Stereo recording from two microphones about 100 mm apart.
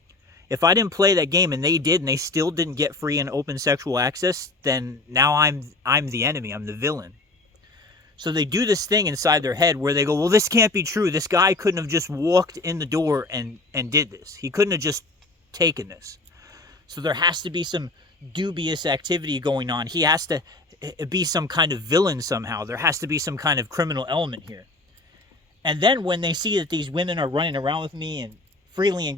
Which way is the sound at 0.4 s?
35° right (ahead or behind).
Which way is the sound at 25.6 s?
50° right (ahead or behind).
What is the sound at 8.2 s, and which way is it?
Speech, 40° right (ahead or behind).